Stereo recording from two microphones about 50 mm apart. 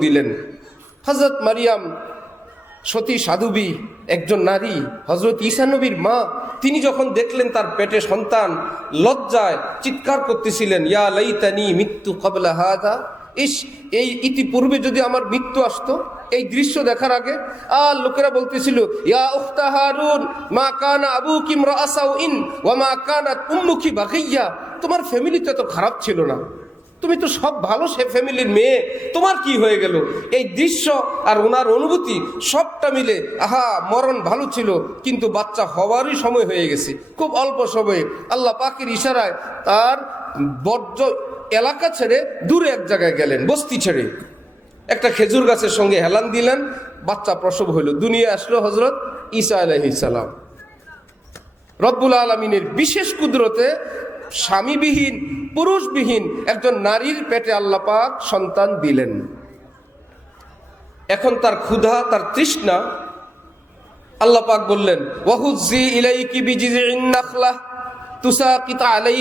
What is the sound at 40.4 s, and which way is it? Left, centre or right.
Speech, centre.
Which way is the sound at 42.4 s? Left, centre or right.
Right.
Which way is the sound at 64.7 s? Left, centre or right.
Centre.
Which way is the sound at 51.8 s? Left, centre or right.
Centre.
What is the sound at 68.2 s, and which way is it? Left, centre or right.
A man's voice, right.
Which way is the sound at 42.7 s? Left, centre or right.
Centre.